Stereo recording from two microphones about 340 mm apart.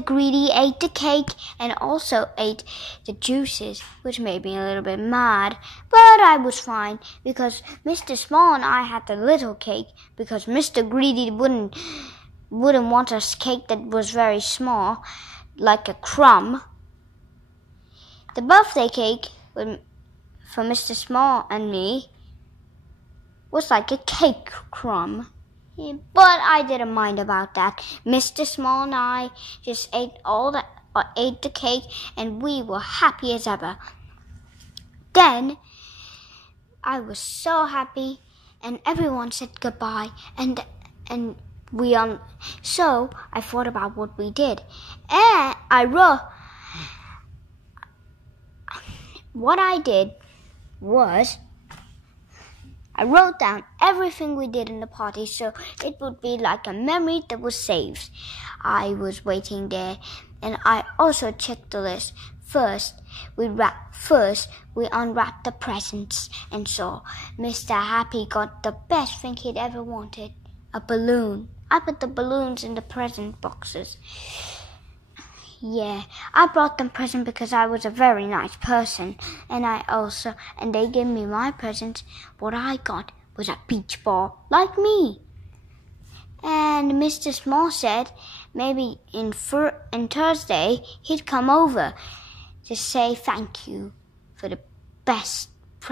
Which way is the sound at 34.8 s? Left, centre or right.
Centre.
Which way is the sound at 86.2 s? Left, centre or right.
Centre.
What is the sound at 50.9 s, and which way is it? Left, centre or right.
Speech, centre.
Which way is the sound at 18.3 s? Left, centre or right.
Centre.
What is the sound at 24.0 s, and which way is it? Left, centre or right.
A woman's voice, centre.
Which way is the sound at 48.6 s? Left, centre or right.
Centre.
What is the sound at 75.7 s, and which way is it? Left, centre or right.
A woman's voice, centre.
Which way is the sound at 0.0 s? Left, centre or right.
Centre.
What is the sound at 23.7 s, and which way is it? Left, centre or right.
A child's voice, centre.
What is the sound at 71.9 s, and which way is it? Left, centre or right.
A woman's voice, centre.